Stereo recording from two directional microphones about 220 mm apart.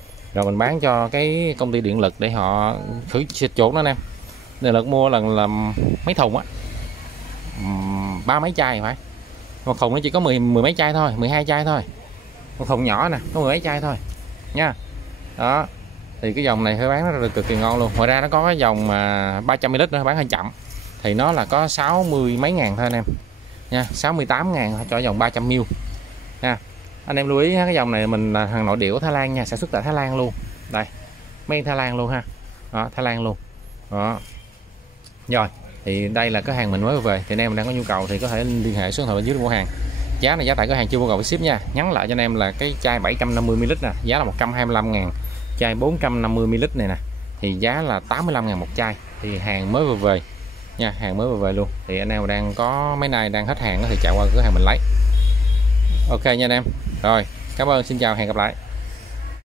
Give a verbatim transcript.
rồi mình bán cho cái công ty điện lực để họ khử xịt chuột đó nè. Điện lực mua lần là mấy thùng á, ba mấy chai phải, một thùng nó chỉ có mười mười mấy chai thôi, mười hai chai thôi, một thùng nhỏ nè có mười mấy chai thôi nha. Đó thì cái dòng này phải bán nó được cực kỳ ngon luôn. Ngoài ra nó có cái dòng mà ba trăm mi li lít nữa bán hơi chậm, thì nó là có sáu mươi mấy ngàn thôi anh em nha, sáu mươi tám ngàn cho dòng ba trăm mi li lít nha. Anh em lưu ý cái dòng này mình là hàng nội địa của Thái Lan nha, sản xuất tại Thái Lan luôn. Đây mấy Thái Lan luôn ha. Đó, Thái Lan luôn. Đó. Rồi thì đây là cái hàng mình mới về, thì anh em đang có nhu cầu thì có thể liên hệ số điện thoại bên dưới để mua hàng. Giá này giá tại cửa hàng chưa bao gồm với ship nha. Nhắn lại cho anh em là cái chai bảy trăm năm mươi mi li lít nè, giá là một trăm hai mươi lăm ngàn. Chai bốn trăm năm mươi mi li lít này nè thì giá là tám mươi lăm ngàn một chai. Thì hàng mới vừa về nha, hàng mới vừa về luôn. Thì anh em đang có mấy nay đang hết hàng thì chạy qua cửa hàng mình lấy. Ok nha anh em. Rồi, cảm ơn, xin chào, hẹn gặp lại.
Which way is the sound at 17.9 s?
25° right (ahead or behind).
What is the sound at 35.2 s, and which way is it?
Speech, 10° right (ahead or behind).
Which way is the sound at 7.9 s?
15° right (ahead or behind).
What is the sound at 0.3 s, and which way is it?
Speech, 15° right (ahead or behind).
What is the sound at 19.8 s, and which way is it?
Speech, 30° right (ahead or behind).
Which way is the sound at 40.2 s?
20° right (ahead or behind).